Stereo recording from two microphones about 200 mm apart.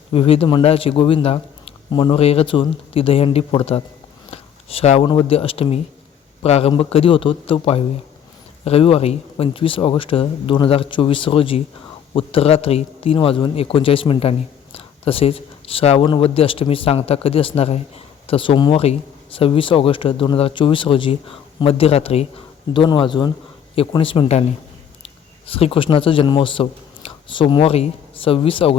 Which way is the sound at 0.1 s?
30° left (ahead or behind).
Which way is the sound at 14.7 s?
30° left (ahead or behind).